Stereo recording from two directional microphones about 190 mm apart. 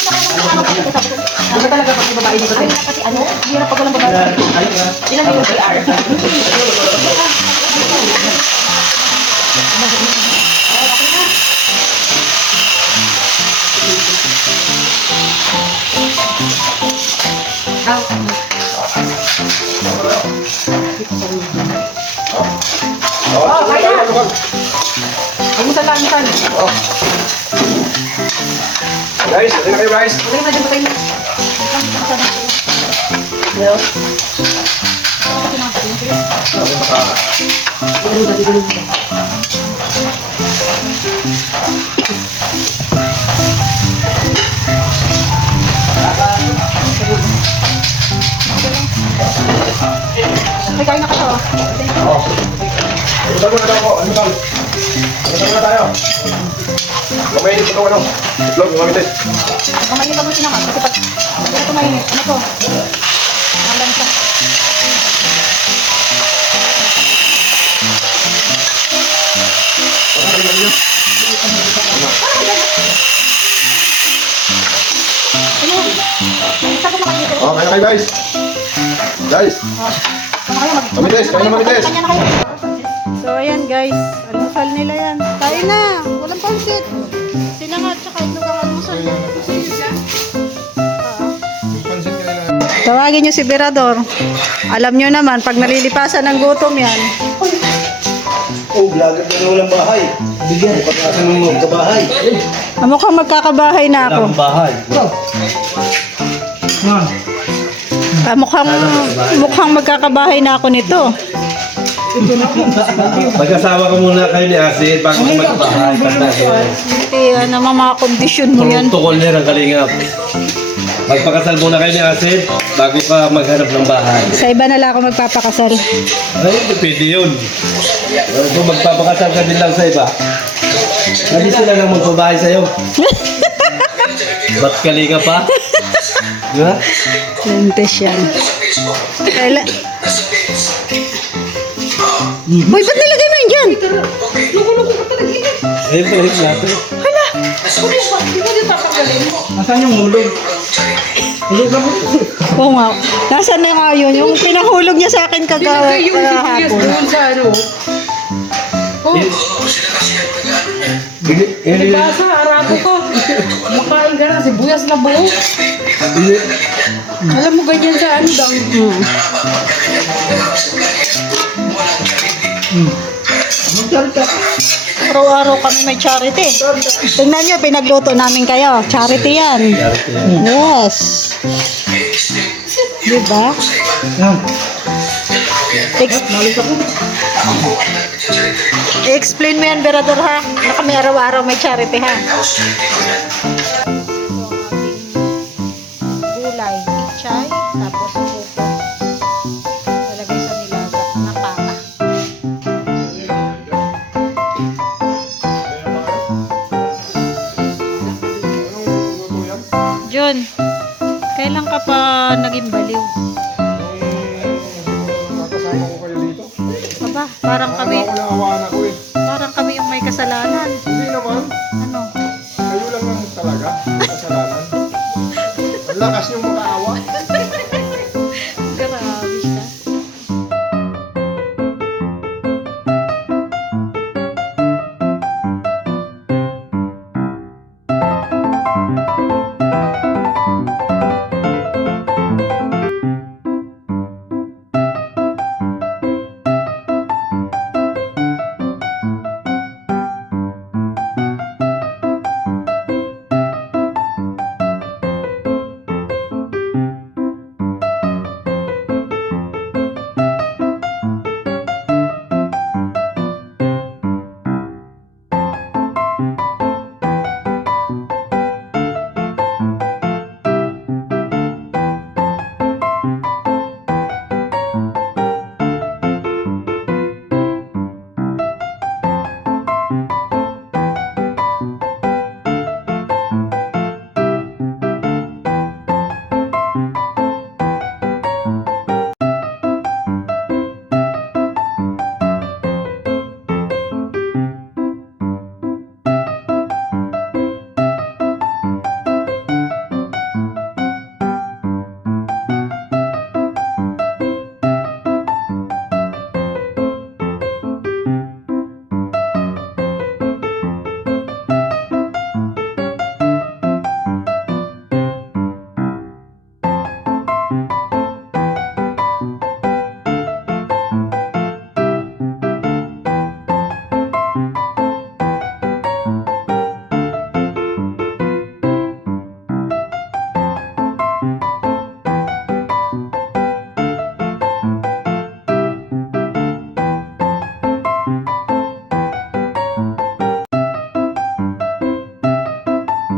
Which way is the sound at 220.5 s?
Centre (ahead or behind).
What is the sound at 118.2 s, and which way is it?
Speech, 15° left (ahead or behind).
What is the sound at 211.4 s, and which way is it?
Speech, 25° left (ahead or behind).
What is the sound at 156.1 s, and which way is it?
Speech, 20° left (ahead or behind).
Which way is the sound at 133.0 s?
35° left (ahead or behind).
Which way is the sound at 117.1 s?
Centre (ahead or behind).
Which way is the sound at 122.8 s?
Centre (ahead or behind).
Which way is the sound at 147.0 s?
Centre (ahead or behind).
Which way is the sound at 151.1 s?
40° left (ahead or behind).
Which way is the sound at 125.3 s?
35° left (ahead or behind).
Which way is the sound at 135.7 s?
25° left (ahead or behind).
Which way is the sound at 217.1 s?
10° left (ahead or behind).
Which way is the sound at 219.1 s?
10° left (ahead or behind).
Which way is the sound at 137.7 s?
20° left (ahead or behind).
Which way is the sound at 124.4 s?
50° left (ahead or behind).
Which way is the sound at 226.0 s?
Centre (ahead or behind).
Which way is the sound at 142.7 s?
20° left (ahead or behind).